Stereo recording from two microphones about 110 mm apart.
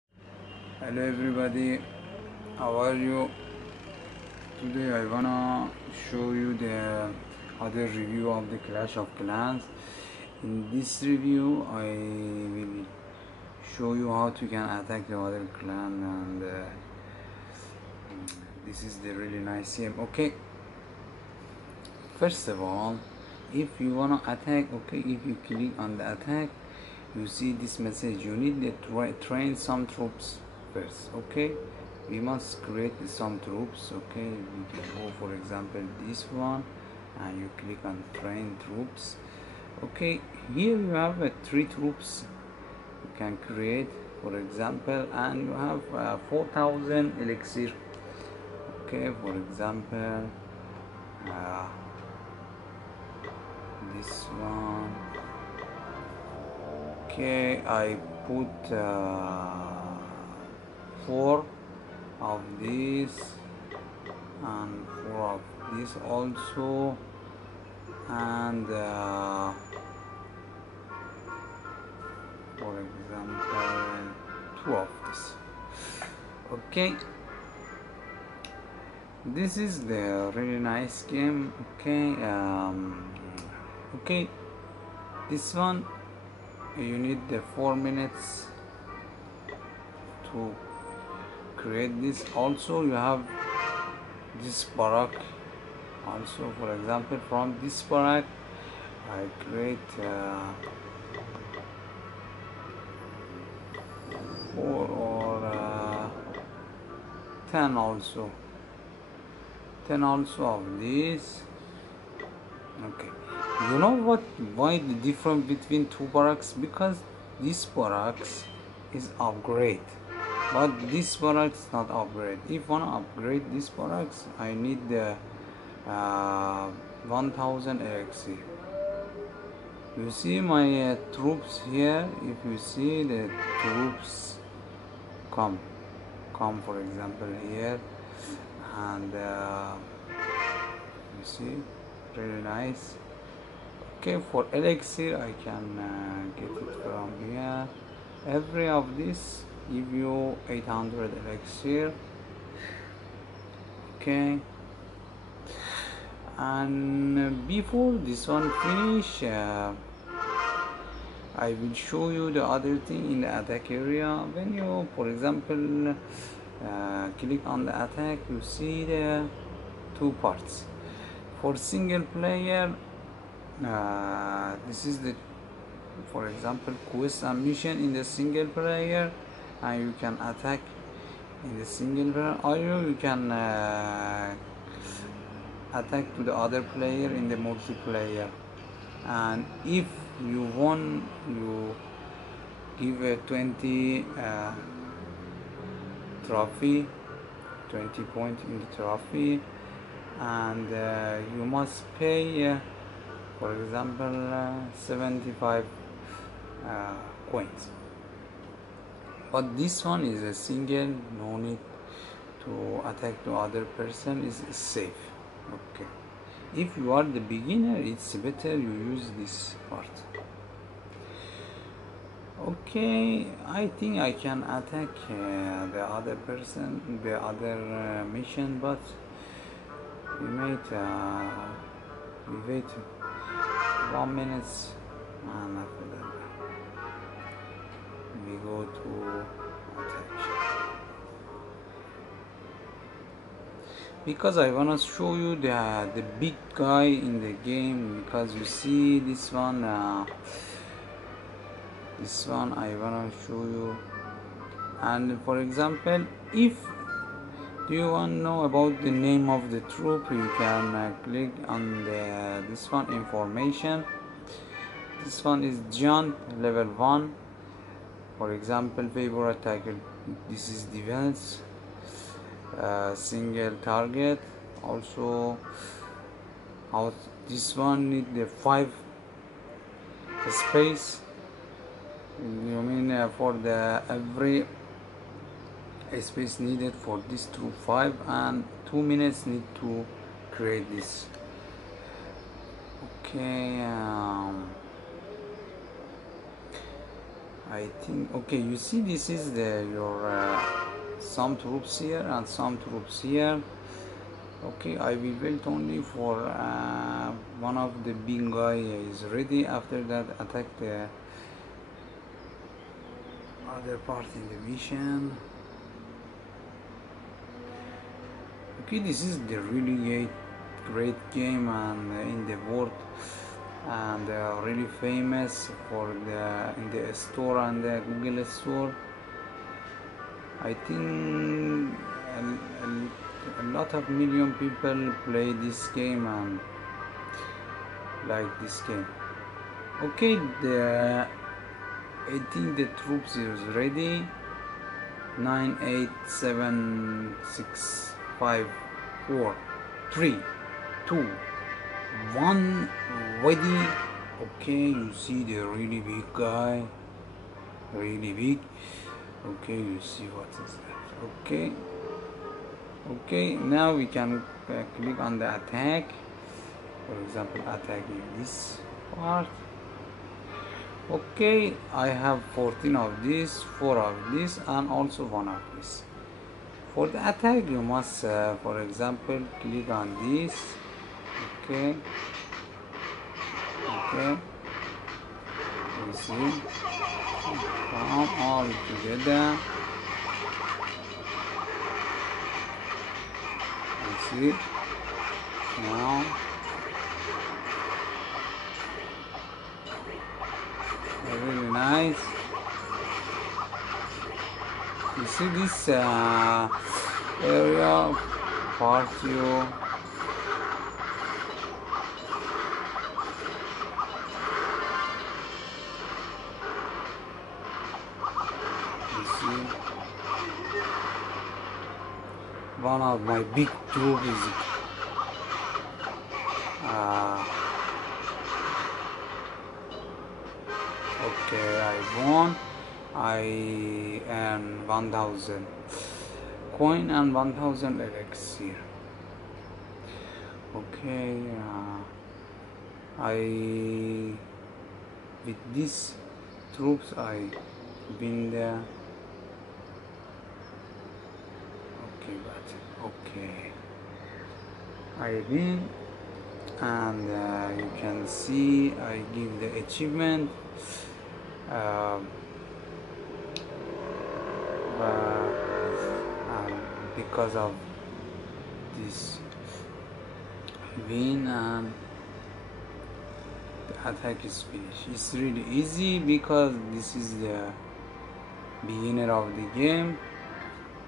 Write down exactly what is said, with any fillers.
Hello everybody, how are you? Today I wanna show you the other review of the Clash of Clans. In this review I will show you how to can attack the other clan, and uh, this is the really nice game. Okay, first of all, if you wanna attack, okay, if you click on the attack, you see this message: you need to tra train some troops first. Okay, we must create some troops. Okay, we can go for example this one and you click on train troops. Okay, here you have uh, three troops you can create, for example, and you have uh, four thousand elixir. Okay, for example, uh, this one. Okay, I put uh, four of these and four of this also, and uh, for example two of this. Okay, this is the really nice game. Okay, um, okay, this one you need the four minutes to create this. Also you have this barrack also. For example, from this barrack I create uh, four or uh, ten also ten also of these. Okay, you know what, why the difference between two barracks? Because this barracks is upgrade, but this barracks not upgrade. If I want to upgrade this barracks, I need the uh, one thousand elixir. You see my uh, troops here. If you see the troops come come for example here, and uh, you see, really nice. Okay, for elixir I can uh, get it from here. Every of this give you eight hundred elixir. Okay, and before this one finish, uh, I will show you the other thing in the attack area. When you, for example, uh, click on the attack, you see the two parts. For single player, uh, this is the, for example, quest and mission in the single player, and you can attack in the single player, or you can uh, attack to the other player in the multiplayer. And if you won, you give a twenty uh, trophy, twenty point in the trophy, and uh, you must pay uh, for example uh, seventy-five uh, coins. But this one is a single, no need to attack to other person, is safe. Okay, if you are the beginner, it's better you use this part. Okay, I think I can attack uh, the other person, the other uh, mission, but we might uh, we wait one minute, and after that we go to attack. because I wanna show you the the big guy in the game, because you see this one uh, this one I wanna show you. And for example, if do you want to know about the name of the troop, you can uh, click on the this one, information. This one is giant level one. For example, favorite attacker, this is defense, uh, single target. Also how this one need the five space, you mean uh, for the every space needed for this to five, and two minutes need to create this. Okay, um, I think okay, you see this is the your uh, some troops here and some troops here. Okay, I will wait only for uh, one of the big guy is ready. After that, attack the other part in the mission. Okay, this is the really great, great game and uh, in the world, and uh, really famous for the in the store and the Google store. I think a, a, a lot of million people play this game and like this game. Okay, the I think the troops is ready. Nine, eight, seven, six, five, four, three, two, one, ready. Okay, you see the really big guy, really big. Okay, you see what is that. Okay, okay, now we can uh, click on the attack. For example, attack in this part. Okay, I have fourteen of this, four of this, and also one of this. For the attack, you must, uh, for example, click on this. Okay, okay, you see, come all together. You see, now, really nice. You see this uh, area part you you see one of my big troops is uh, okay, I won. I earn one thousand coin and one thousand elixir. Okay, uh, I with these troops I been there. Okay, but okay, I win, and uh, you can see I give the achievement. Uh, Uh, um, because of this win, and the attack is finished. It's really easy because this is the beginner of the game.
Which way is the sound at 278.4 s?
35° right (ahead or behind).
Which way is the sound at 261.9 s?
40° right (ahead or behind).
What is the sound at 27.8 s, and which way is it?
Speech, 35° right (ahead or behind).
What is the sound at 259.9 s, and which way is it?
Speech, 15° right (ahead or behind).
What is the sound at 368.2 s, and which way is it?
Speech, 20° left (ahead or behind).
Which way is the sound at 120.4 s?
10° right (ahead or behind).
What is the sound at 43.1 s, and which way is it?
Speech, 25° right (ahead or behind).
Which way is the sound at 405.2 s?
10° right (ahead or behind).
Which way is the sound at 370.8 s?
30° right (ahead or behind).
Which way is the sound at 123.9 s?
35° right (ahead or behind).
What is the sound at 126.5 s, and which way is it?
Speech, 10° right (ahead or behind).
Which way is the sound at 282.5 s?
25° right (ahead or behind).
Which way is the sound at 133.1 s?
20° right (ahead or behind).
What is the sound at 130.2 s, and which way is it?
Speech, 25° right (ahead or behind).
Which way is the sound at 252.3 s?
30° right (ahead or behind).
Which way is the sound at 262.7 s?
20° right (ahead or behind).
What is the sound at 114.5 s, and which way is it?
Speech, 30° right (ahead or behind).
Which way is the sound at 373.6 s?
35° right (ahead or behind).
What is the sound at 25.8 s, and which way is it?
Speech, 25° right (ahead or behind).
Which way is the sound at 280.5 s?
25° right (ahead or behind).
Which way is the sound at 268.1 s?
30° right (ahead or behind).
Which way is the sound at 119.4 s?
30° right (ahead or behind).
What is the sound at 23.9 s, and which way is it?
Speech, 25° right (ahead or behind).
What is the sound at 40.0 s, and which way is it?
Speech, 25° right (ahead or behind).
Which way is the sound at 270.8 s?
30° right (ahead or behind).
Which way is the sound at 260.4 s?
30° right (ahead or behind).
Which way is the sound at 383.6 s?
10° right (ahead or behind).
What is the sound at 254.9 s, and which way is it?
Speech, 25° right (ahead or behind).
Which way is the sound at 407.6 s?
30° right (ahead or behind).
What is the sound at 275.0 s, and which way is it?
Speech, 10° right (ahead or behind).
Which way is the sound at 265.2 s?
25° right (ahead or behind).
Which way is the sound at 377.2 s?
30° right (ahead or behind).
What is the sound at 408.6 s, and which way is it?
Speech, 15° right (ahead or behind).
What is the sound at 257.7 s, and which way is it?
Speech, 25° right (ahead or behind).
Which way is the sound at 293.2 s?
25° right (ahead or behind).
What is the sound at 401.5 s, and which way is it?
Speech, 25° right (ahead or behind).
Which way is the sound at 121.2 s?
30° right (ahead or behind).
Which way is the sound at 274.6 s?
10° right (ahead or behind).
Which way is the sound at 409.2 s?
5° right (ahead or behind).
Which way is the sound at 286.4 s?
30° right (ahead or behind).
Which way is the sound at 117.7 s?
30° right (ahead or behind).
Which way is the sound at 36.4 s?
20° right (ahead or behind).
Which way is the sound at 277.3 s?
20° left (ahead or behind).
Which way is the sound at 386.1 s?
10° right (ahead or behind).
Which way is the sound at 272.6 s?
35° right (ahead or behind).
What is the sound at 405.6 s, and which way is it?
Speech, 30° right (ahead or behind).